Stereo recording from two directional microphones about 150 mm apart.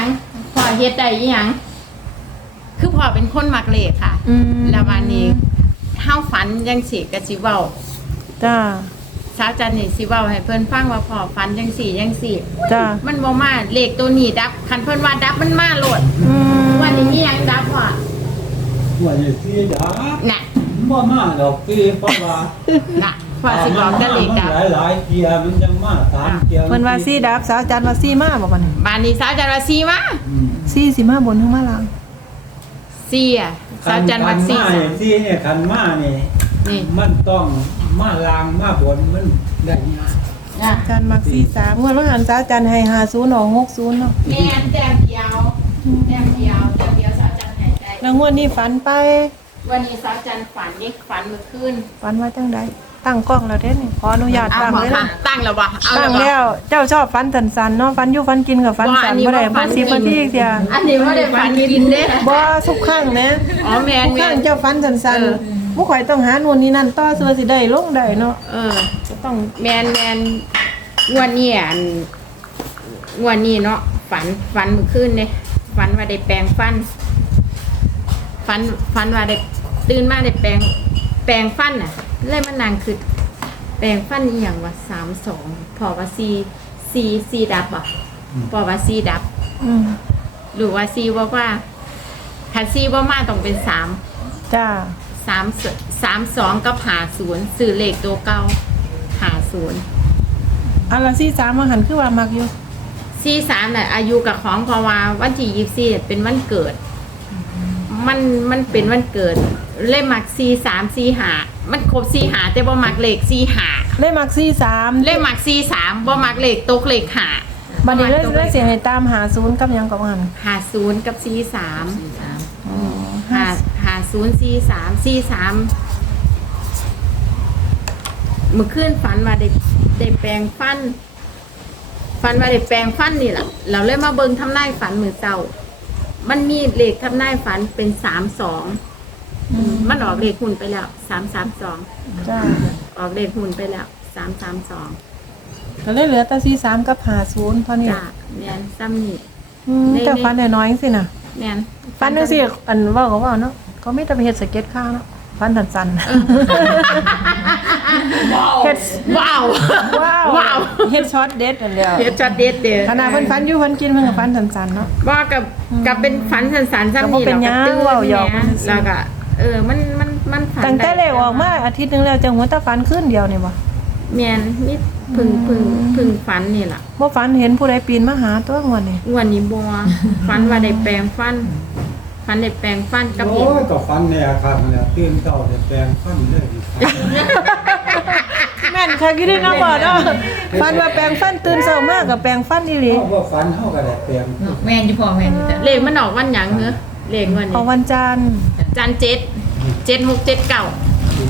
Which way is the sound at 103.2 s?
5° left (ahead or behind).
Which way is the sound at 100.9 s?
35° right (ahead or behind).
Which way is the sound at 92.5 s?
10° left (ahead or behind).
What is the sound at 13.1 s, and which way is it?
A woman's voice, 5° left (ahead or behind).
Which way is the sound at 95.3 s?
10° left (ahead or behind).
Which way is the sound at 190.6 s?
25° right (ahead or behind).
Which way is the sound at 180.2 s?
10° left (ahead or behind).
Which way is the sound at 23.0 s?
25° right (ahead or behind).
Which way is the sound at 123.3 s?
10° left (ahead or behind).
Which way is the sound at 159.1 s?
Centre (ahead or behind).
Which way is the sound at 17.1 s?
15° left (ahead or behind).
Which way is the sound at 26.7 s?
10° right (ahead or behind).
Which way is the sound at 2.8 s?
Centre (ahead or behind).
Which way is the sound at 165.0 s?
10° left (ahead or behind).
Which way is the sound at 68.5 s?
5° left (ahead or behind).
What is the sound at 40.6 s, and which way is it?
A woman's voice, 35° right (ahead or behind).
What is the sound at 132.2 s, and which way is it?
A woman's voice, 10° left (ahead or behind).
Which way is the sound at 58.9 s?
5° left (ahead or behind).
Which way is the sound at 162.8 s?
30° right (ahead or behind).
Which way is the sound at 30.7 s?
25° right (ahead or behind).